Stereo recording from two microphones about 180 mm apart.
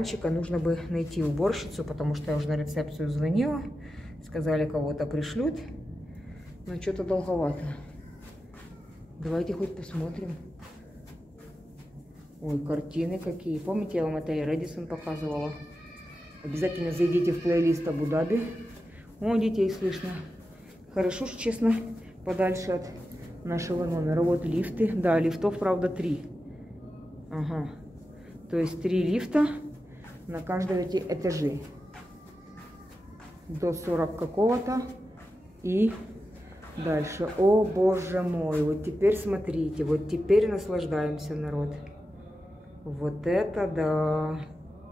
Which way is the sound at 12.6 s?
5° right (ahead or behind).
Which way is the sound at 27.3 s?
Centre (ahead or behind).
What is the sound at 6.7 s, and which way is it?
Speech, 5° left (ahead or behind).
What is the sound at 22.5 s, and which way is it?
Speech, 15° right (ahead or behind).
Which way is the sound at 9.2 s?
Centre (ahead or behind).